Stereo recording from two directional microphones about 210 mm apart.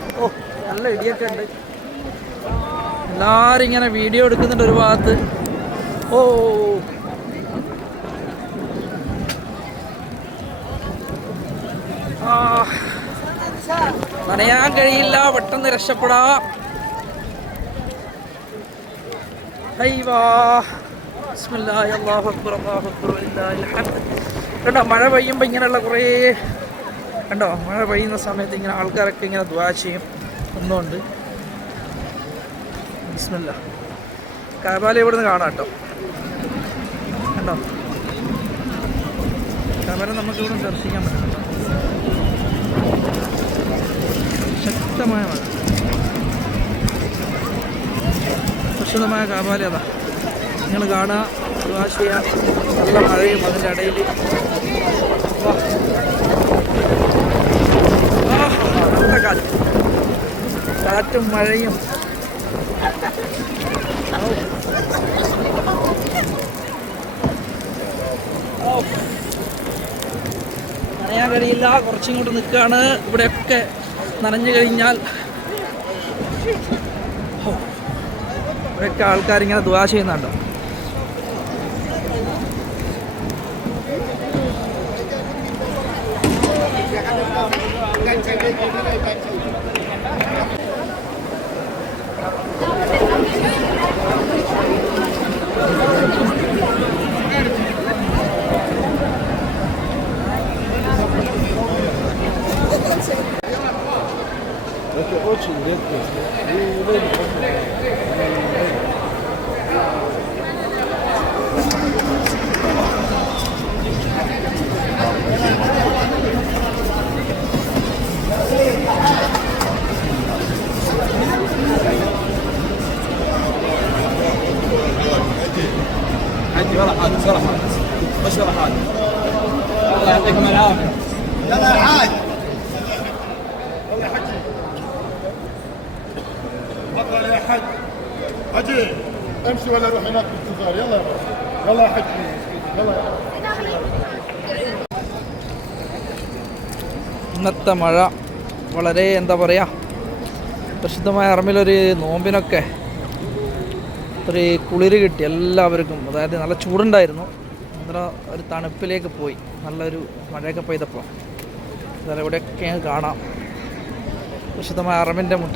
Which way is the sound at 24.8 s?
20° right (ahead or behind).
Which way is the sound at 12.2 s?
20° right (ahead or behind).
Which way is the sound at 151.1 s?
Centre (ahead or behind).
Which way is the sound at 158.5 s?
5° right (ahead or behind).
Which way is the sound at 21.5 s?
20° right (ahead or behind).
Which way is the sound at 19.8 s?
20° right (ahead or behind).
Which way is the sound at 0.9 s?
15° right (ahead or behind).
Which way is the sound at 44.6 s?
Centre (ahead or behind).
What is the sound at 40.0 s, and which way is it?
Speech, 10° right (ahead or behind).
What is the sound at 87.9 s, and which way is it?
Run, 50° right (ahead or behind).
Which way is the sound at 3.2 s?
20° right (ahead or behind).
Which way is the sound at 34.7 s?
10° right (ahead or behind).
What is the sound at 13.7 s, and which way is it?
Run, centre (ahead or behind).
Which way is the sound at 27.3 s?
10° right (ahead or behind).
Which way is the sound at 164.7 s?
Centre (ahead or behind).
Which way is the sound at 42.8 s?
Centre (ahead or behind).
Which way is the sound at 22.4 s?
Centre (ahead or behind).